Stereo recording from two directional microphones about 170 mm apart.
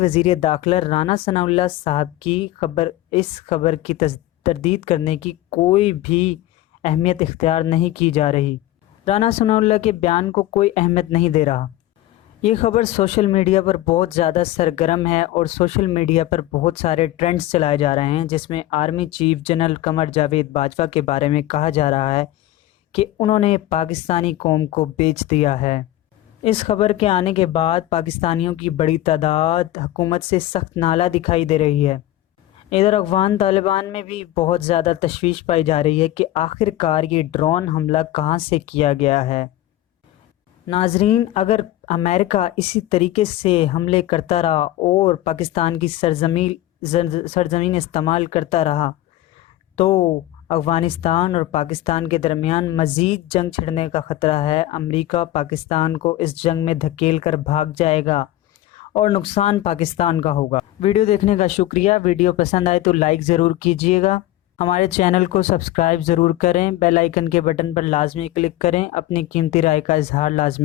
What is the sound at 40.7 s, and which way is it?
A man's voice, 35° left (ahead or behind).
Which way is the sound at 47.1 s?
35° left (ahead or behind).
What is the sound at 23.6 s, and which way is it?
A man's voice, 40° left (ahead or behind).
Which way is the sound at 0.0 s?
35° left (ahead or behind).